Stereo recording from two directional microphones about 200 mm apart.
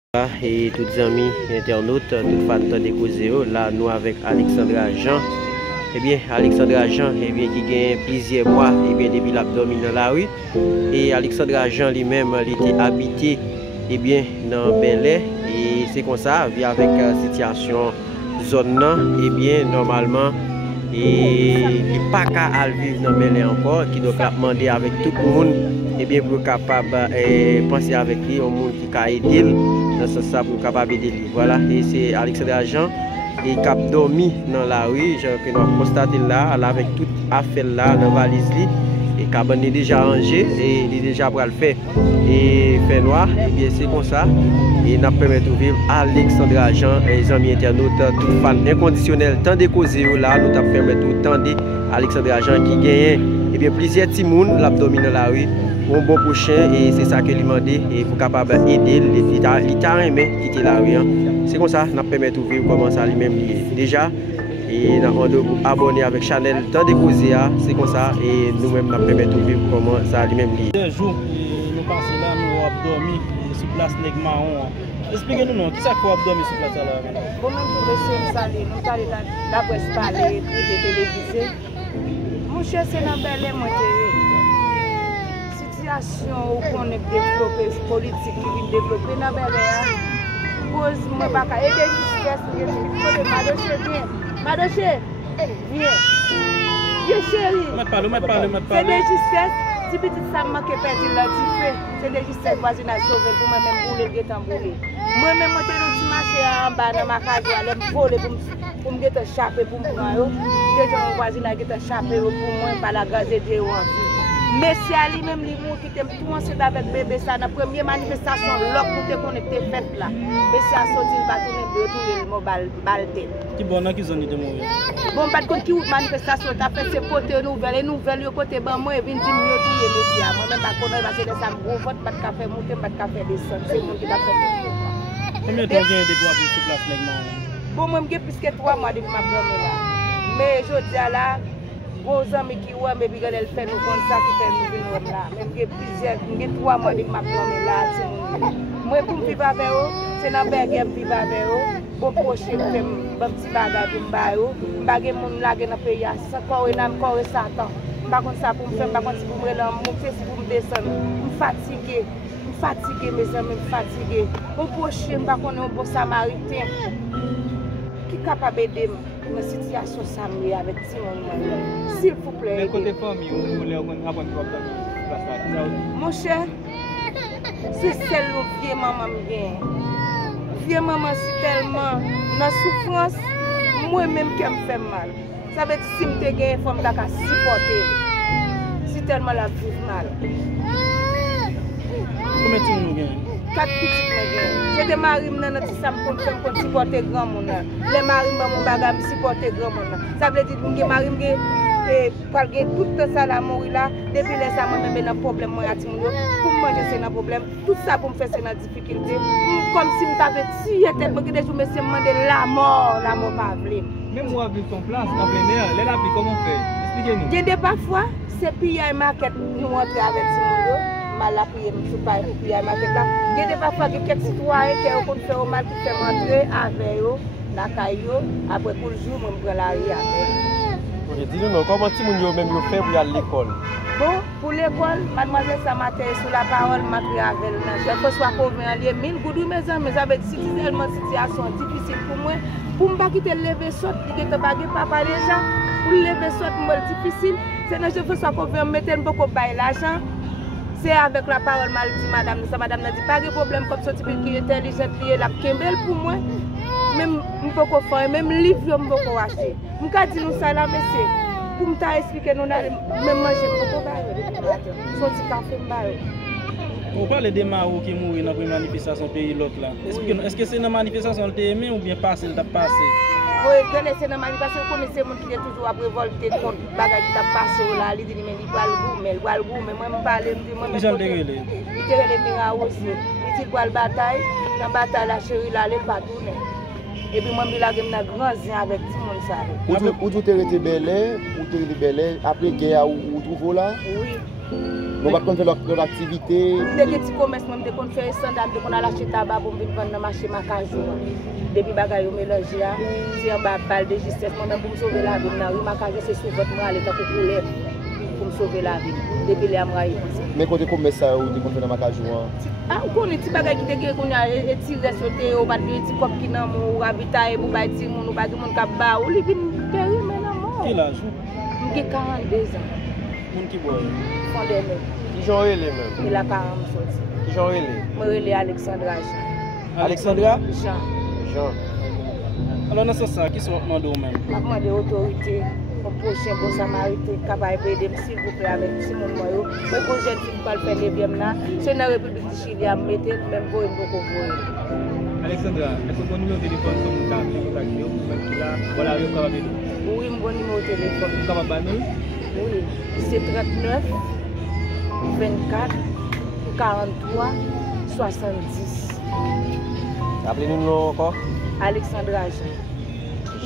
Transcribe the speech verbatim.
Et tous les amis internautes, toutes fans de Causeo, là nous avec Alexandra Jean. Eh bien, Alexandra Jean, eh bien, qui gagne plusieurs mois, eh bien, depuis l'abdomen dans la rue. Et Alexandra Jean lui-même, il était habité, eh bien, dans Bel-Air. Et c'est comme ça, via avec la situation zone là, eh bien, normalement, et il n'est pas qu'à vivre dans Bel-Air encore, qui doit demander avec tout le monde, eh bien, pour capable de penser avec lui, au monde qui a aidé, dans ce sens pour capable d'aider lui. Voilà, et c'est Alexandra Jean. Et qui a dormi dans la rue, que nous avons constaté là, avec toute affaire là, dans la valise, et qui est déjà rangé, et il est déjà pour le faire. Et fait noir, et bien c'est comme ça. Et nous permet de vivre Alexandra Jean, et les amis internautes, tout fan inconditionnel, tant de Causeo là, nous avons permis de tant Alexandra Jean qui gagne, et bien plusieurs petits monde l'abdomen dans la rue. Un bon prochain, et c'est ça que lui demandé, et pour capable d'aider l'État aimé quitter la rue. C'est comme ça, nous permet de vivre comment ça lui-même déjà. Et nous avons abonné avec Chanel Temps de Causeo, c'est comme ça, et nous-mêmes nous permet de vivre comment ça lui-même lié. Deux jours, nous passons là, nous avons dormi sur place Nègre Marron. Expliquez-nous, non, qui ça qu'on a dormi sur place là? Bon, même pour le ciel salé, nous allons la presse parler, prix télévisé. Mon cher, c'est dans Bel-Air, moi, situation où on est développé, politique qui vient développer dans Bel-Air. Pose moi pas qu'à aider qui stress que je Madoché viens Madoché viens viens chérie me parle me parle me parle c'est des justesse si petit ça manque perdu là tu fais c'est des justesse voisinage sauver pour moi même bouler et tambouler moi même monter dans petit marché en bas dans ma case aller me voler pour pour me get chaper pour moi yo déjà voisinage get chaper pour moi par la gazer de envie. Mais si à lui-même, lui qui était tout ensemble avec bébé, ça, la première manifestation, l'autre qui était connecté fait là. Mais si à sortir, il va tourner de retourner le mot balte. Qui bon, qui zone de mourir? Bon, pas de qui manifestation, tu as fait ces potes nouvelles, les nouvelles, les côtés, ben moi, et vient dire mieux tout les messieurs. Moi-même, pas qu'on va passer de ça, gros vote, pas de café monter, pas de café descendre. C'est nous qui l'a fait tout. Combien de temps vient de voir sur place, Nègre? Bon, moi, j'ai plus que trois mois depuis ma blâme là. Mais je dis là, vos amis qui ont mais bien elle fait nous comme ça qui fait nous venir là même que plusieurs j'ai trois mois de ma blâme là moi pour vivre avec eux c'est dans Berger vivre avec eux bon prochain fait bon petit bagage pour ba yo bagage mon laguer dans pays ça corps nan corps satan par contre ça pour me faire par contre pour me monter si pour me descendre me fatigué me fatigué mes amis me fatigué bon prochain par contre un bon samaritain qui capable d'aider dans situation ça avec petit monde s'il vous plaît. Mais côté famille on voulait on a bon problème mon cher c'est celle où vieux maman bien vieux maman c'est tellement dans souffrance moi même qui me fait mal Ça veut dire si je te gagne, femme ta supporter. Si tellement la vie mal. Combien de nous gagne? Quatre petites me gagne. J'étais mariée dans notre système pour supporter grand monde. Les maris mon bagage supporter grand monde. Ça veut dire que je mariée et pour tout ça la mourir là depuis les ça moi même dans problème moi ati pour manger c'est un problème tout ça pour me faire c'est une difficulté comme si me t'avait tué tellement que des jours monsieur me demander la mort la mort pas vle même moi avec son place en plein air les la vie comment faire expliquez-nous il y a parfois c'est piller market nous rentrer avec Timondo mal la prier me sous pas piller market là il y a parfois quelques citoyens qui ont fait mal qui fait rentrer avec eux la caillou après pour le jour moi me prend la rue avec dis-nous comment tu m'as même fait pour aller à l'école? Bon, pour l'école, mademoiselle Samate sous la parole, m'a pris avec elle. Je peux soit pauvre en lieu mille goudou mes amis, mais ça veut dire si c'est tellement situation difficile pour moi, pour ne pas quitter le lever saute, qui ne pas papa les gens, pour le lever saute, c'est difficile. C'est que je peux soit pauvre, mettre un peu de l'argent. C'est avec la parole mal dit madame, ça madame n'a dit pas de problème comme ce type qui est intelligent, qui est la kembel pour moi. Même m'poko faire même livre m'poko acheter m'ka di nous ça là mais c'est pour m'ta expliquer nous même manger m'poko ba sorti café m'ba on parle des marou qui mourir dans une manifestation pays l'autre là est-ce que c'est une manifestation le aimé ou bien passé le t'a passé oui que c'est une manifestation connaissez monde qui est toujours à révolter contre bagage qui t'a passé là il dit mais il va le goût mais il va le goût mais moi me parler me dit moi me dégueuler il te les mira aussi il dit quoi le bataille dans bataille la chérie là elle pas tourner. Et puis moi je suis dans grand zin avec tout le monde ça. Où tu es belle, où tu es belle après guerre où tu trouves là? Oui. On va faire leur activité. Dès que tu commerces, même dès qu'on fait standard, dès qu'on a lâché tabac pour venir vendre dans le marché Macajou. Depuis bagaille au mélangé, c'est un balle de justesse. Moi-même pour me sauver la vie, dans rue Macajou, c'est sur votre moral et tant que couler pour me sauver la vie. Depuis les amrailles. Mais quand tu commerces ça, où tu fais dans Macajou? Ah, on connaît des bagages qui te qu'on a tiré sur tes ou pas de petits cop qui n'ont ou habitaille pour bâtir mon ou pas de monde qui bat ou les vins péri maintenant. Quel âge? J'ai quarante-deux ans. Mon qui boit? Fondé même. Qui j'en ai les mêmes? Il a quarante sorti. Qui j'en ai les? Moi relais Alexandra Jean. Alexandra? Jean. Jean. Alors dans ce sens, qui sont demandés au même? Je demande aux autorités. Mon prochain bon samaritain capable d'aider s'il vous plaît avec Simon Moyo. Mais pour jeune fille qui parle faire les biens là, c'est dans la République du Chili à mettre même pour une beaucoup pour Alexandra, est-ce que ton numéro de téléphone sont mon contacter ou là voilà, vous capable de oui, mon numéro de téléphone. Vous capable de oui, c'est trente-neuf vingt-quatre quarante-trois soixante-dix. Appelez-nous encore Alexandra Jean.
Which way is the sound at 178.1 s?
5° right (ahead or behind).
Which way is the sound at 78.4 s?
10° right (ahead or behind).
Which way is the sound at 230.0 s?
30° left (ahead or behind).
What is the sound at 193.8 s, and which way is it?
Speech, 35° left (ahead or behind).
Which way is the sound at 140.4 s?
5° right (ahead or behind).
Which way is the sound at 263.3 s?
35° left (ahead or behind).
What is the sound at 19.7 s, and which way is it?
Speech, 15° right (ahead or behind).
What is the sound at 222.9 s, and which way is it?
Speech, 10° right (ahead or behind).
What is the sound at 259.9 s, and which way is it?
Speech, centre (ahead or behind).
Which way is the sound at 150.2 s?
5° right (ahead or behind).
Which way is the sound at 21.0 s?
70° right (ahead or behind).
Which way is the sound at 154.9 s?
5° right (ahead or behind).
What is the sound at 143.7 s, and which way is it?
Speech, 35° left (ahead or behind).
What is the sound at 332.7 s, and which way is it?
Speech, 50° right (ahead or behind).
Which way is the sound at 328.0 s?
5° right (ahead or behind).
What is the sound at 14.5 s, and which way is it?
Speech, 15° right (ahead or behind).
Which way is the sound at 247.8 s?
Centre (ahead or behind).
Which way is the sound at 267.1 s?
60° right (ahead or behind).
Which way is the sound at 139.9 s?
40° left (ahead or behind).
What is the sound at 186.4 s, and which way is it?
Speech, centre (ahead or behind).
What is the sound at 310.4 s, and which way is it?
Speech, 25° right (ahead or behind).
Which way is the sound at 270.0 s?
55° right (ahead or behind).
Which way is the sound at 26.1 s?
15° right (ahead or behind).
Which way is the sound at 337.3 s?
5° right (ahead or behind).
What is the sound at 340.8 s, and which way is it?
Speech, 5° right (ahead or behind).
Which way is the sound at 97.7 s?
50° right (ahead or behind).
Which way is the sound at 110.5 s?
40° left (ahead or behind).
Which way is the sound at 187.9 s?
35° left (ahead or behind).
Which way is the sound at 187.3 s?
15° left (ahead or behind).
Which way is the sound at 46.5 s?
10° right (ahead or behind).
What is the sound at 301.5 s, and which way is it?
Speech, 5° right (ahead or behind).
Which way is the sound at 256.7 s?
30° left (ahead or behind).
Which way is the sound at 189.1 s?
Centre (ahead or behind).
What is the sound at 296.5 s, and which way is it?
Speech, centre (ahead or behind).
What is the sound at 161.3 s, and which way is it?
Speech, 5° right (ahead or behind).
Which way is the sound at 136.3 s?
45° left (ahead or behind).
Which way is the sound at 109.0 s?
10° right (ahead or behind).